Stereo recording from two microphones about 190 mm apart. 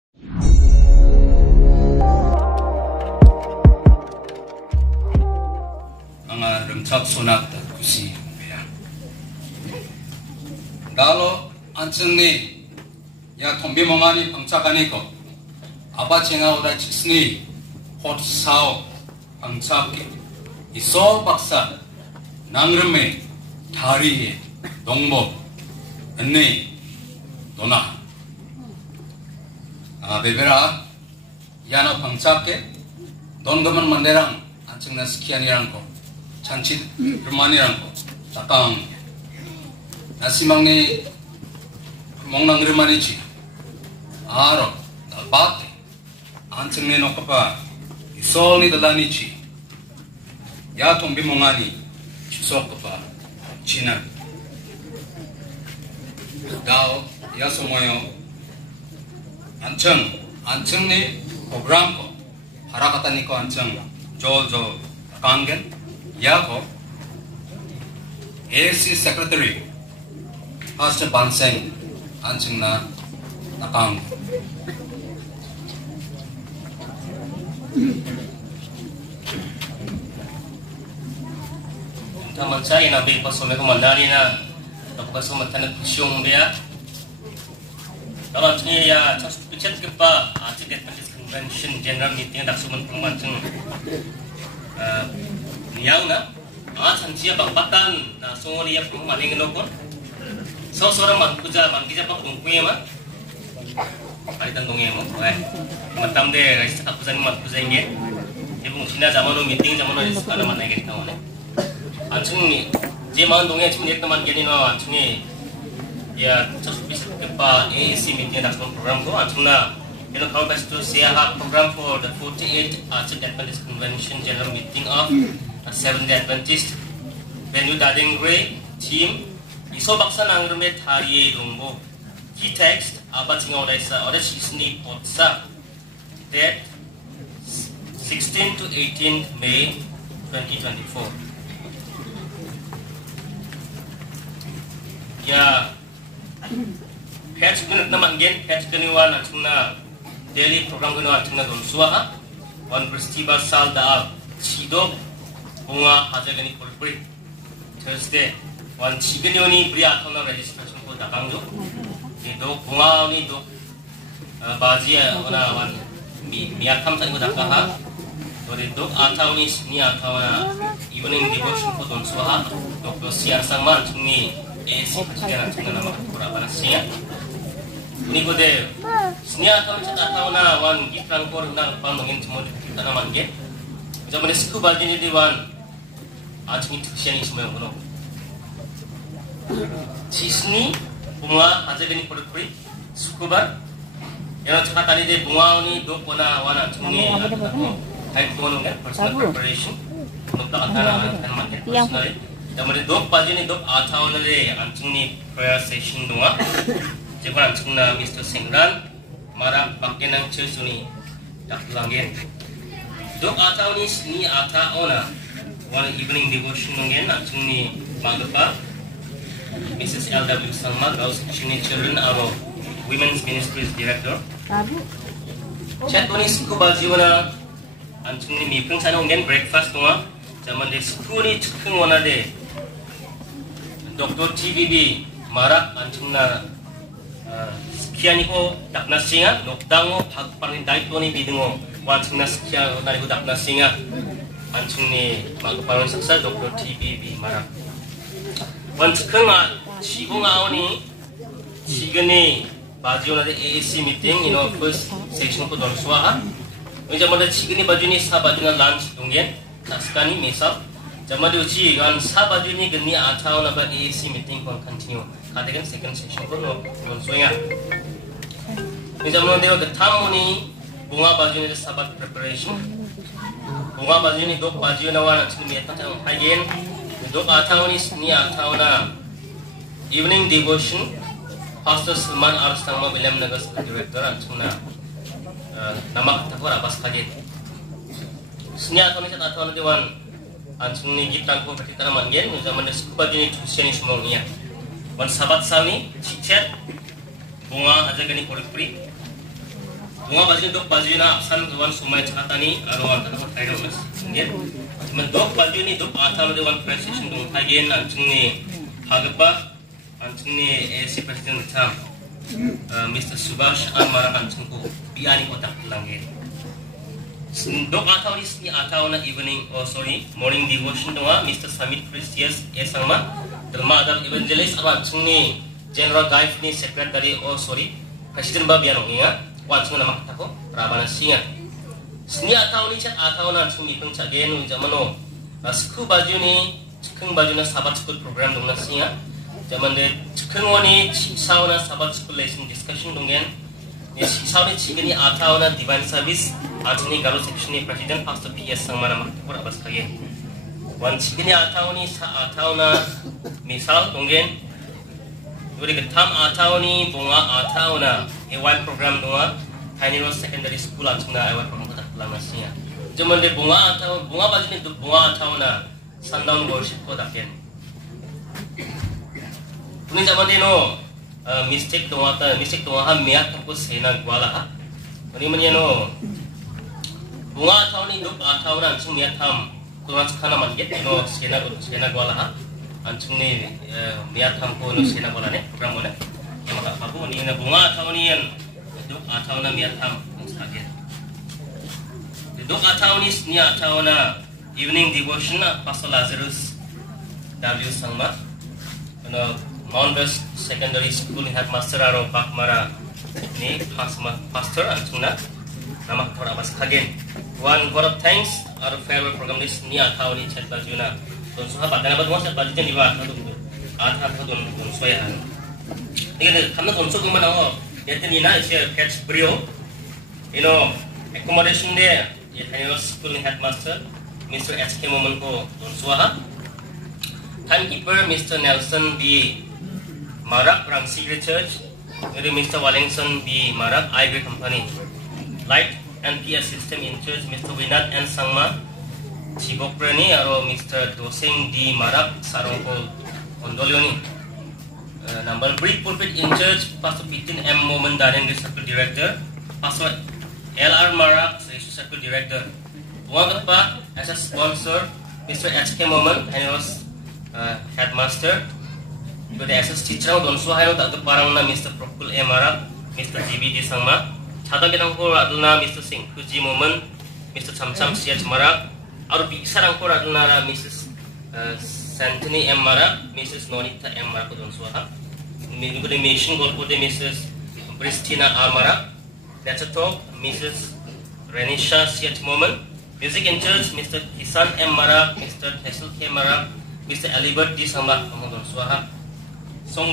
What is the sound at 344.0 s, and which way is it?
A man's voice, 25° left (ahead or behind).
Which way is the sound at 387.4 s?
40° left (ahead or behind).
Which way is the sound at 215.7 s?
55° left (ahead or behind).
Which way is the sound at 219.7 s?
60° left (ahead or behind).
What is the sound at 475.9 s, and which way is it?
A man's voice, 35° right (ahead or behind).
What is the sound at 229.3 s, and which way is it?
Speech, 45° left (ahead or behind).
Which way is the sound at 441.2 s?
15° left (ahead or behind).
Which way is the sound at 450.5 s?
35° left (ahead or behind).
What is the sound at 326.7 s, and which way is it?
A man's voice, 20° left (ahead or behind).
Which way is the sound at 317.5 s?
50° left (ahead or behind).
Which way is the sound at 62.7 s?
20° right (ahead or behind).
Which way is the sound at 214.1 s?
60° left (ahead or behind).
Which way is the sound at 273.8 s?
25° left (ahead or behind).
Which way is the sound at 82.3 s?
25° left (ahead or behind).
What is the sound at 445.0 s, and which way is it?
Speech, 25° left (ahead or behind).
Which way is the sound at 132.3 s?
25° left (ahead or behind).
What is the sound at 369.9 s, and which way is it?
A man's voice, 20° left (ahead or behind).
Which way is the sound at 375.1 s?
20° left (ahead or behind).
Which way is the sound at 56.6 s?
55° right (ahead or behind).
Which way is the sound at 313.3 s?
65° left (ahead or behind).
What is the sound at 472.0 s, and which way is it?
Speech, 20° right (ahead or behind).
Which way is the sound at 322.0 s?
35° left (ahead or behind).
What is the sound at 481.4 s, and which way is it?
Speech, centre (ahead or behind).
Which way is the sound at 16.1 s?
25° left (ahead or behind).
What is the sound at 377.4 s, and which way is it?
A man's voice, 20° left (ahead or behind).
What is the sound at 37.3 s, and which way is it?
Speech, 25° left (ahead or behind).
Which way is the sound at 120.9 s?
20° left (ahead or behind).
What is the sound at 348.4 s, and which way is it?
Speech, centre (ahead or behind).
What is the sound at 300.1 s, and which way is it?
A man's voice, 60° left (ahead or behind).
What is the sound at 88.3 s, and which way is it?
A man's voice, 30° left (ahead or behind).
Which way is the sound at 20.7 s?
25° left (ahead or behind).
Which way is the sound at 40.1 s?
25° left (ahead or behind).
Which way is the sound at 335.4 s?
25° left (ahead or behind).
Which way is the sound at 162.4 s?
25° left (ahead or behind).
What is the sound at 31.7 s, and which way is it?
Speech, 25° left (ahead or behind).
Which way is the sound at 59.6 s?
40° right (ahead or behind).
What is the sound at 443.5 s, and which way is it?
Speech, 25° left (ahead or behind).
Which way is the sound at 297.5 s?
45° left (ahead or behind).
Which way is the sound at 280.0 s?
25° left (ahead or behind).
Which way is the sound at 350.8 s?
15° right (ahead or behind).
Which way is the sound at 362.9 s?
25° left (ahead or behind).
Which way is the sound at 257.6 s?
30° left (ahead or behind).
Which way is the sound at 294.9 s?
30° left (ahead or behind).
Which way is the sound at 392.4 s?
55° left (ahead or behind).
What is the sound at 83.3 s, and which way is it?
A man's voice, 25° left (ahead or behind).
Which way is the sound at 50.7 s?
10° right (ahead or behind).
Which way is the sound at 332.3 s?
25° left (ahead or behind).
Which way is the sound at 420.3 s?
50° right (ahead or behind).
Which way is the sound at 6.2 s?
40° left (ahead or behind).